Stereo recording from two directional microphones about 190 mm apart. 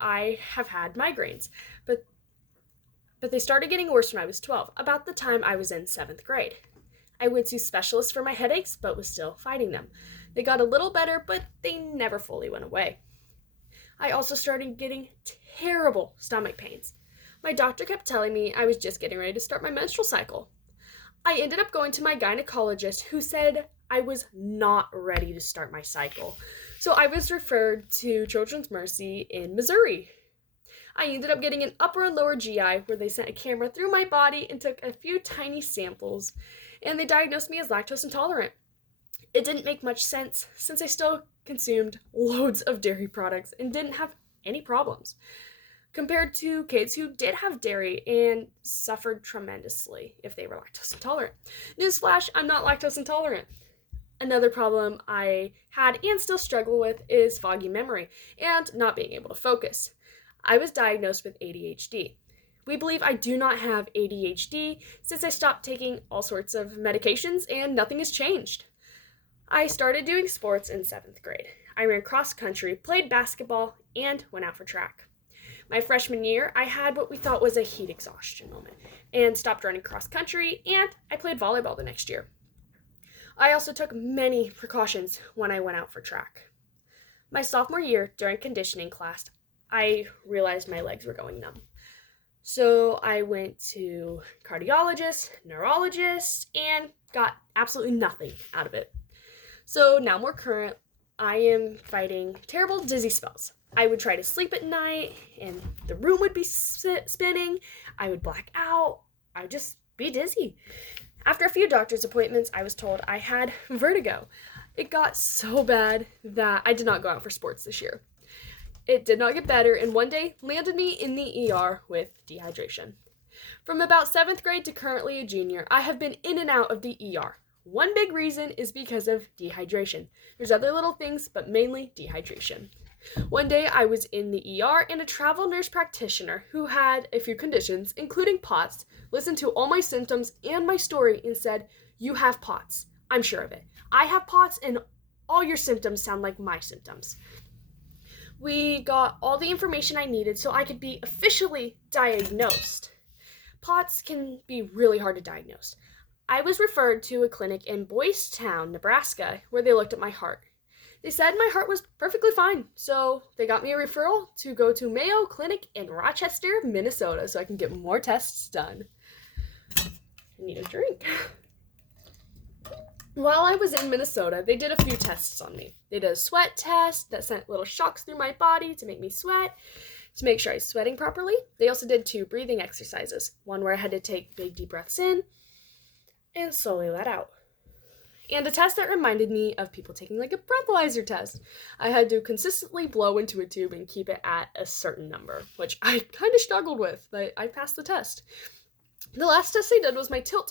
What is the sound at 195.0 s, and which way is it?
Speech, 20° right (ahead or behind).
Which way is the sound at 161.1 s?
10° right (ahead or behind).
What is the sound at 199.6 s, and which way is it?
Speech, 5° right (ahead or behind).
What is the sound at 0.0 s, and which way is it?
Speech, 15° right (ahead or behind).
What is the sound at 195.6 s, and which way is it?
Speech, 10° right (ahead or behind).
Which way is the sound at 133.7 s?
10° right (ahead or behind).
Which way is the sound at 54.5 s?
15° right (ahead or behind).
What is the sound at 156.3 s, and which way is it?
Speech, 10° right (ahead or behind).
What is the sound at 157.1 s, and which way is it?
Speech, 25° right (ahead or behind).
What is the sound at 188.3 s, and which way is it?
Speech, 10° right (ahead or behind).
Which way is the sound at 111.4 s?
10° right (ahead or behind).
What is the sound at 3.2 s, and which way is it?
Speech, 10° right (ahead or behind).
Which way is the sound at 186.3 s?
10° right (ahead or behind).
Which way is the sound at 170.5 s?
10° right (ahead or behind).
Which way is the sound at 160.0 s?
30° right (ahead or behind).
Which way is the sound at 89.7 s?
10° right (ahead or behind).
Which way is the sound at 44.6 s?
15° right (ahead or behind).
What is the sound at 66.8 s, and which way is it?
Speech, 10° right (ahead or behind).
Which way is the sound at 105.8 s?
15° right (ahead or behind).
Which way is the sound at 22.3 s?
10° right (ahead or behind).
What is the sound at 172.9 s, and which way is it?
Speech, 10° right (ahead or behind).